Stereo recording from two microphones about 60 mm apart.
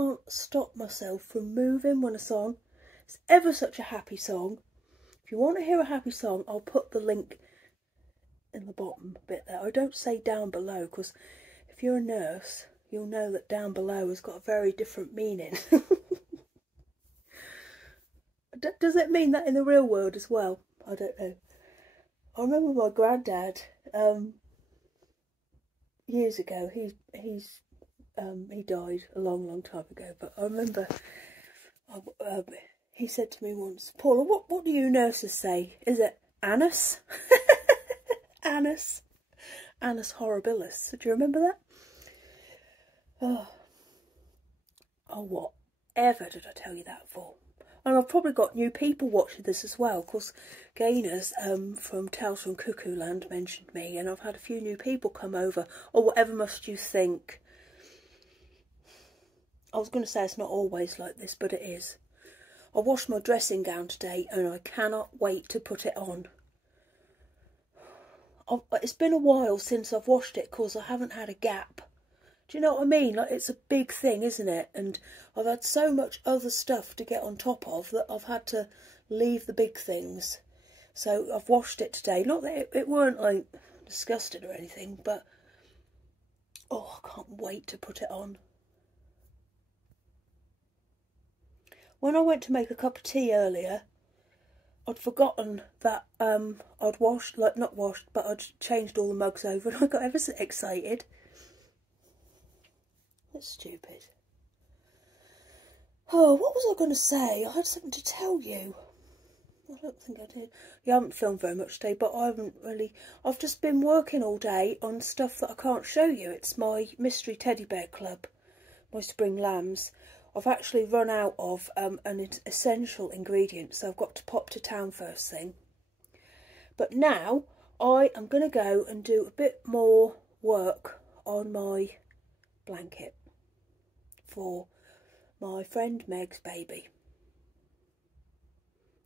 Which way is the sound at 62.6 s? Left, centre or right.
Right.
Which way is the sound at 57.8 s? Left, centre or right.
Centre.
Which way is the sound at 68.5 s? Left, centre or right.
Centre.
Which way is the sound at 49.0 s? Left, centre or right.
Centre.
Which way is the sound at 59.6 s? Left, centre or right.
Centre.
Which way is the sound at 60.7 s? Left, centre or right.
Centre.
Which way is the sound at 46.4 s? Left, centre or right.
Right.